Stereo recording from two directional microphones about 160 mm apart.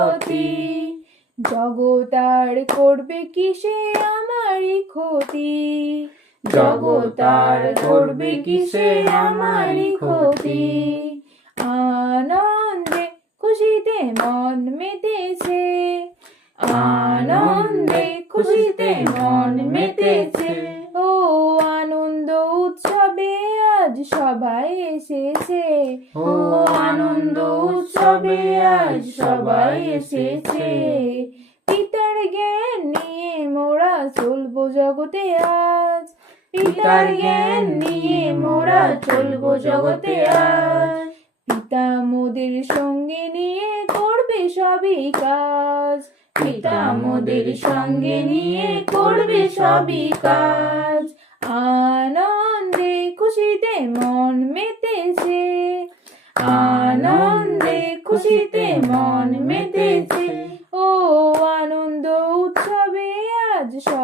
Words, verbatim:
জগৎ আর করবে কিসে আমারই ক্ষতি, জগৎ আর করবে কিসে আমারই ক্ষতি। আনন্দে খুশিতে মন মেতেছে, আনন্দে খুশিতে মন মেতেছে। ও আনন্দ উৎসবে আজ সবাই এসেছে, ও আনন্দ উৎসবে আজ সবাই এসেছে। পিতার জ্ঞান নিয়ে মোরা চলবো জগতে আজ, পিতার জ্ঞান নিয়ে মোরা চলবো জগতে আজ। পিতা মোদের সঙ্গে নিয়ে করবে সবই কাজ, পিতা মোদের সঙ্গে নিয়ে করবে সবই কাজ। আনন্দে খুশিতে মন মেতেছে, আনন্দে খুশিতে মন মেতেছে। ও আনন্দ উৎসবে আজ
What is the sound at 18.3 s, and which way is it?
Speech, 20° right (ahead or behind).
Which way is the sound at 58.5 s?
35° right (ahead or behind).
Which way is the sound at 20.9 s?
40° right (ahead or behind).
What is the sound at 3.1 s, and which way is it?
Speech, 40° right (ahead or behind).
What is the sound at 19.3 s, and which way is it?
Speech, 35° right (ahead or behind).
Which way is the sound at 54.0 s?
45° right (ahead or behind).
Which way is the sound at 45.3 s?
40° right (ahead or behind).